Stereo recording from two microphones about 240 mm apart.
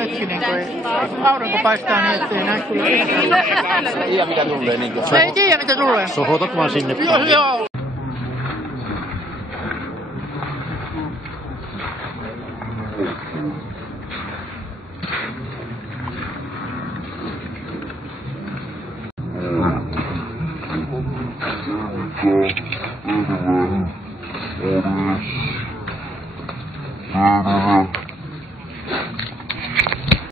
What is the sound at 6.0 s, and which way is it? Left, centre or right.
Speech, centre.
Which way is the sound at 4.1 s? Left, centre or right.
Right.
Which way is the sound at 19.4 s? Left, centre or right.
Centre.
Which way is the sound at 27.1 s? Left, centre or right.
Centre.